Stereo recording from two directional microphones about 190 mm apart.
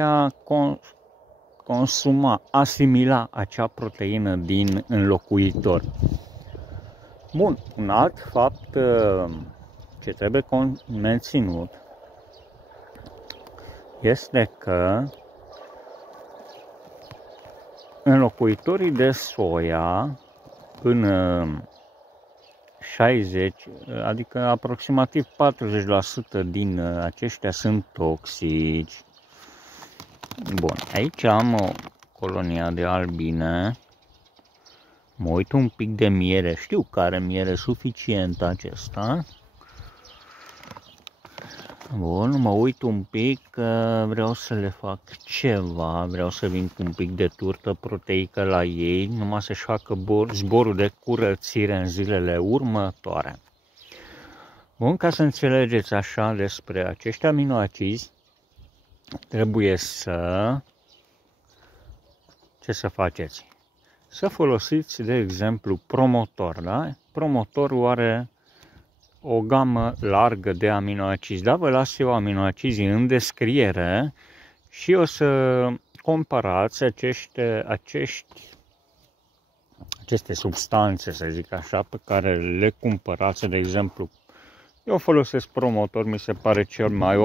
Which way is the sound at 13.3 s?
15° right (ahead or behind).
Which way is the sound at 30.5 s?
Centre (ahead or behind).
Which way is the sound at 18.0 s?
15° right (ahead or behind).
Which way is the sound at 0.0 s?
15° right (ahead or behind).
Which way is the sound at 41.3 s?
15° right (ahead or behind).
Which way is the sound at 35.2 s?
10° left (ahead or behind).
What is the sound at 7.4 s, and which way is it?
Speech, 20° right (ahead or behind).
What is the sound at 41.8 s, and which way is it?
Speech, 10° right (ahead or behind).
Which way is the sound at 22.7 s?
10° right (ahead or behind).